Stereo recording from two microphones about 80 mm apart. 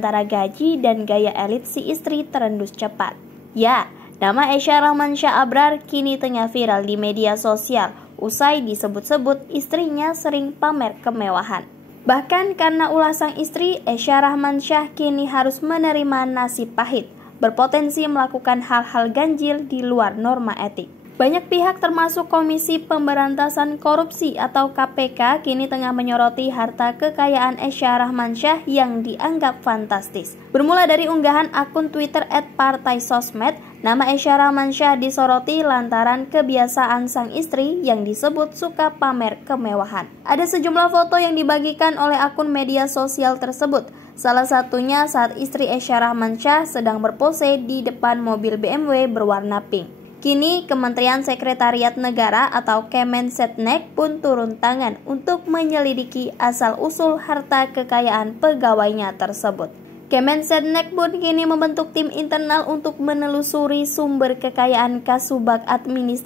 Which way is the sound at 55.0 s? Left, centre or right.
Left.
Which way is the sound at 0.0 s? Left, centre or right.
Left.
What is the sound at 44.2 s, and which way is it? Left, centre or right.
A woman's voice, left.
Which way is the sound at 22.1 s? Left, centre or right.
Centre.